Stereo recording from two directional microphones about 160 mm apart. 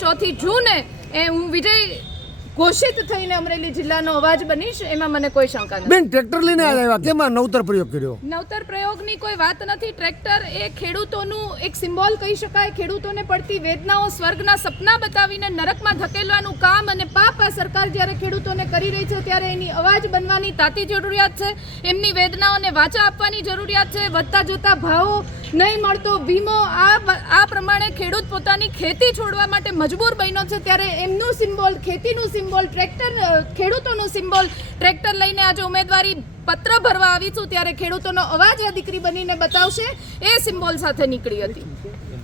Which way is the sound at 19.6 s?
45° left (ahead or behind).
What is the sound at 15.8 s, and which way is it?
Speech, 5° left (ahead or behind).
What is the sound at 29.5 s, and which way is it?
A woman's voice, 35° left (ahead or behind).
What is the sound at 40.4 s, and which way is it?
A woman's voice, 15° left (ahead or behind).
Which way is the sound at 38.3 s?
45° left (ahead or behind).